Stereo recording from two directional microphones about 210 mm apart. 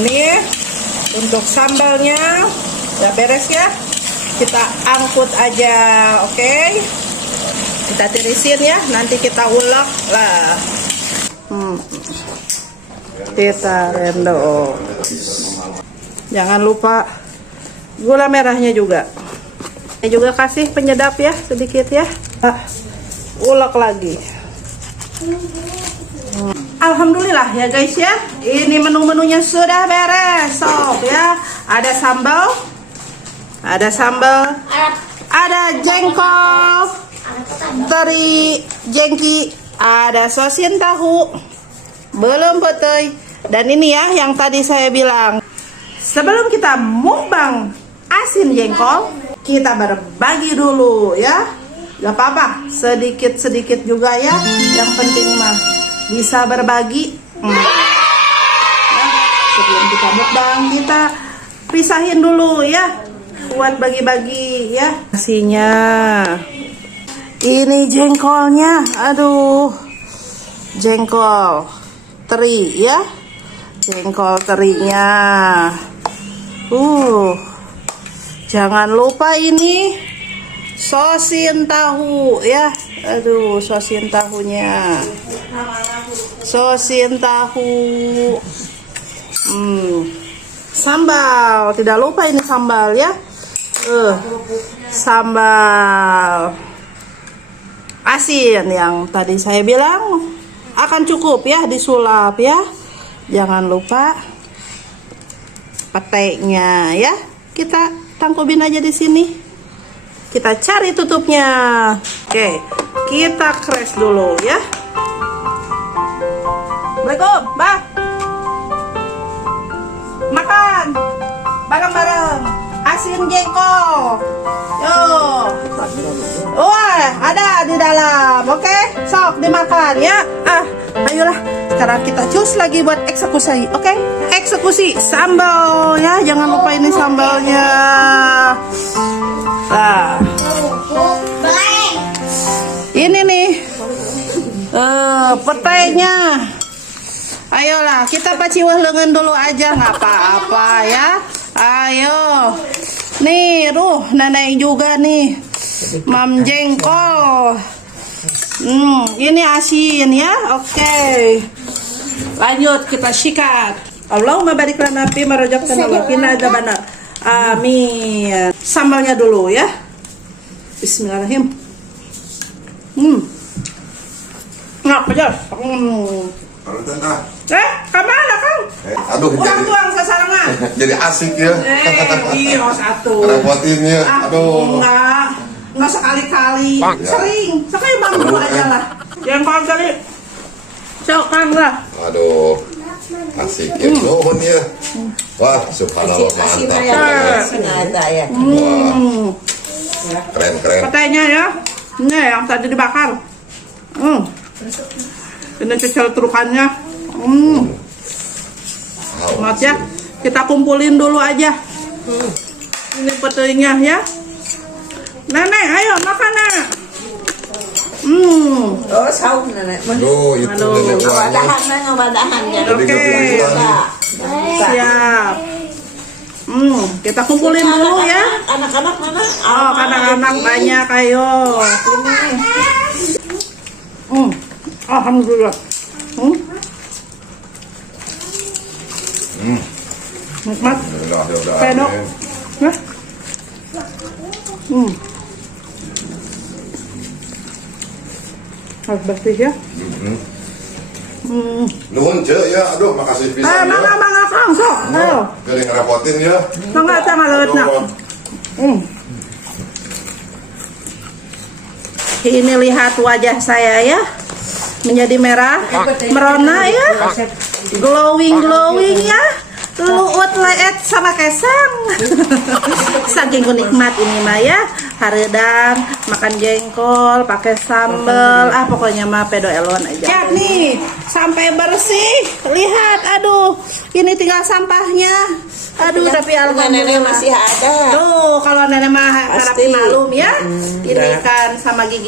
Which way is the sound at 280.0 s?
45° right (ahead or behind).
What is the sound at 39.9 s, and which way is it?
Speech, 30° right (ahead or behind).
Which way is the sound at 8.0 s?
50° left (ahead or behind).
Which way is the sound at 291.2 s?
50° right (ahead or behind).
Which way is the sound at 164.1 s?
Centre (ahead or behind).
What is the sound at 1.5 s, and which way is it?
Speech, 50° left (ahead or behind).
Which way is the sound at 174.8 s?
Centre (ahead or behind).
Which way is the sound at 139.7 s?
10° right (ahead or behind).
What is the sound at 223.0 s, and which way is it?
A woman's voice, 5° left (ahead or behind).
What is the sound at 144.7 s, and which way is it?
Speech, 25° right (ahead or behind).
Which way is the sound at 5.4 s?
45° left (ahead or behind).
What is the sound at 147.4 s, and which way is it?
Speech, 45° right (ahead or behind).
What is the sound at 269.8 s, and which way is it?
Speech, centre (ahead or behind).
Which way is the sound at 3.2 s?
50° left (ahead or behind).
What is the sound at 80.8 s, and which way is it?
Speech, 45° right (ahead or behind).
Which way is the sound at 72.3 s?
20° right (ahead or behind).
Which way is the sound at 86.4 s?
35° right (ahead or behind).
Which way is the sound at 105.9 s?
40° right (ahead or behind).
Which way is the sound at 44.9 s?
30° right (ahead or behind).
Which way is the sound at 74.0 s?
15° right (ahead or behind).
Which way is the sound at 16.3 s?
30° left (ahead or behind).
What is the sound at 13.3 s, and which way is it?
Speech, 15° right (ahead or behind).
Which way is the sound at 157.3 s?
45° right (ahead or behind).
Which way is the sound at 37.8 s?
20° right (ahead or behind).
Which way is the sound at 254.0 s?
10° left (ahead or behind).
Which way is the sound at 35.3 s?
10° right (ahead or behind).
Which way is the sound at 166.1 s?
10° left (ahead or behind).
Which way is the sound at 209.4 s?
5° left (ahead or behind).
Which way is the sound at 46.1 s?
10° left (ahead or behind).